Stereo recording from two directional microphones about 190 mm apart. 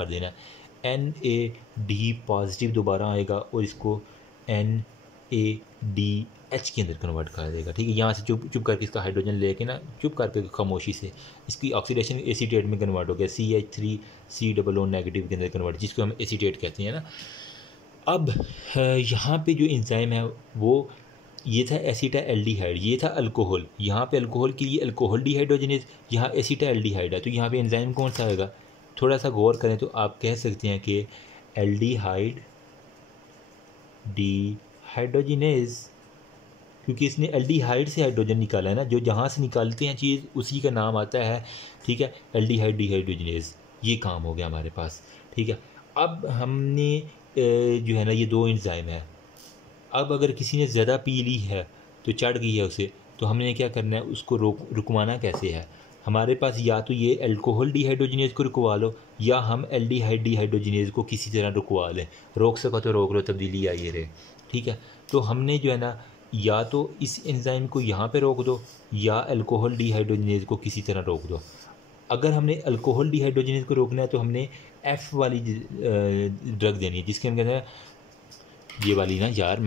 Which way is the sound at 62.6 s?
15° left (ahead or behind).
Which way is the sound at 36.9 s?
40° left (ahead or behind).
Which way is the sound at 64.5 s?
30° left (ahead or behind).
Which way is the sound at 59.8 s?
30° left (ahead or behind).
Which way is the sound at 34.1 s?
35° left (ahead or behind).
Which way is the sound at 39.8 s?
30° left (ahead or behind).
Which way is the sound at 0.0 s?
30° left (ahead or behind).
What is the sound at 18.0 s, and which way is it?
Speech, 35° left (ahead or behind).